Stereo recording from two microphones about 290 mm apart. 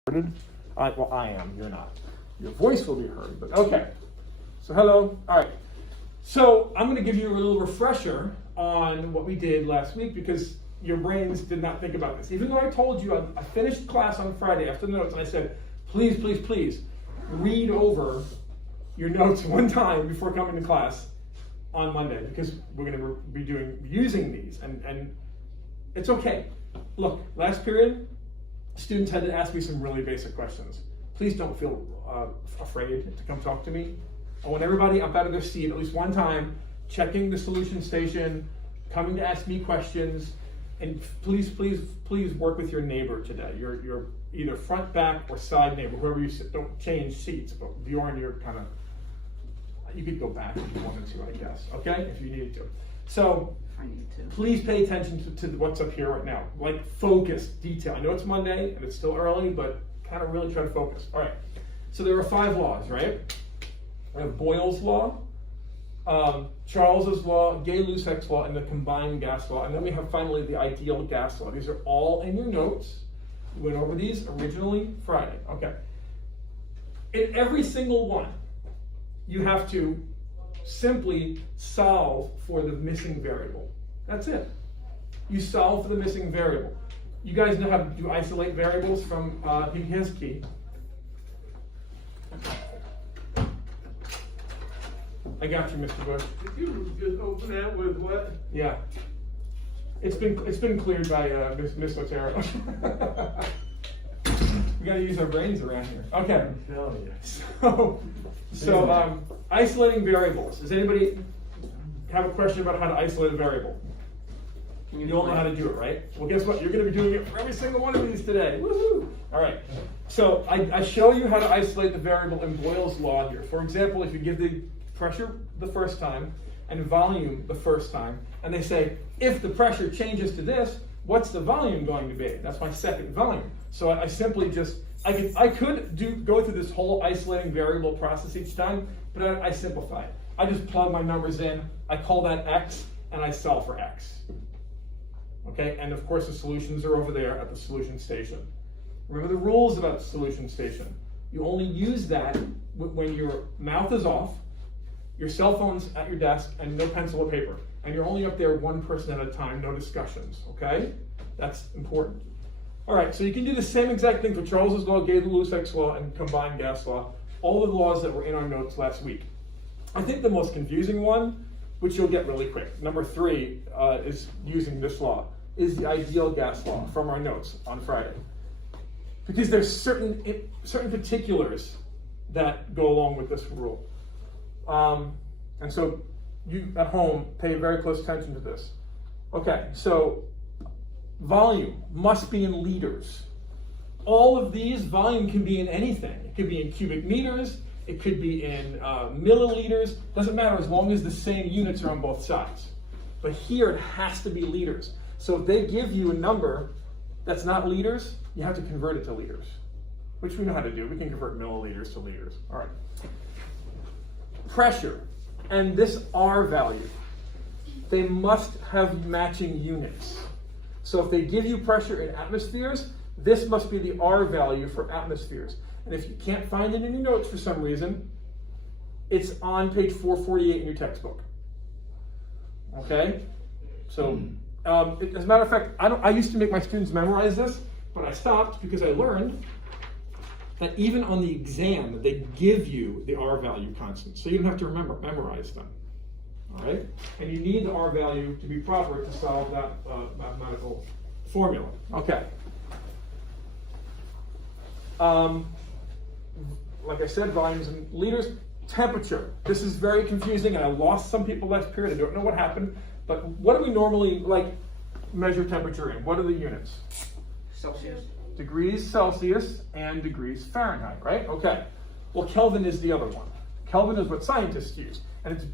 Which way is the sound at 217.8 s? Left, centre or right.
Centre.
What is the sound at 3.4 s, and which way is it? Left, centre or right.
Speech, centre.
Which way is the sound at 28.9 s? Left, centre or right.
Left.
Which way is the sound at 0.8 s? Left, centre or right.
Centre.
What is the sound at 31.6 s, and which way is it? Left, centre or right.
Speech, left.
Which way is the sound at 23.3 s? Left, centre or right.
Left.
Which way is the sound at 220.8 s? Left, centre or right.
Centre.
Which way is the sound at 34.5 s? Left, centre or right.
Left.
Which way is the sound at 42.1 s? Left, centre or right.
Left.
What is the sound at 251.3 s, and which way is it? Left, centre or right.
A man's voice, right.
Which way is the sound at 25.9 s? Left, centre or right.
Left.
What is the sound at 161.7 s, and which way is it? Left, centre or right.
A man's voice, left.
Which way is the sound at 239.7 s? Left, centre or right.
Right.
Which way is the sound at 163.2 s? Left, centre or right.
Left.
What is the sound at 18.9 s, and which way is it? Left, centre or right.
A man's voice, left.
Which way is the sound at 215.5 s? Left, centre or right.
Centre.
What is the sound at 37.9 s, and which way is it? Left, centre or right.
Speech, left.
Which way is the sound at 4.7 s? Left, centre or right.
Centre.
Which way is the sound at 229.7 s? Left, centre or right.
Centre.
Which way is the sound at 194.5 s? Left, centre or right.
Left.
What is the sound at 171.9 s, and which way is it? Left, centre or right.
A man's voice, centre.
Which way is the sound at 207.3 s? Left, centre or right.
Centre.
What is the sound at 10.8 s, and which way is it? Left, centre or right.
A man's voice, left.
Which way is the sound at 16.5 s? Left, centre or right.
Left.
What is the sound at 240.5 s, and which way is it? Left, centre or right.
A man's voice, right.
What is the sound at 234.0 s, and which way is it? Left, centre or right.
A man's voice, centre.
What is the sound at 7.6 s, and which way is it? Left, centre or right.
A man's voice, left.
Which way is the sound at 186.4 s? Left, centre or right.
Centre.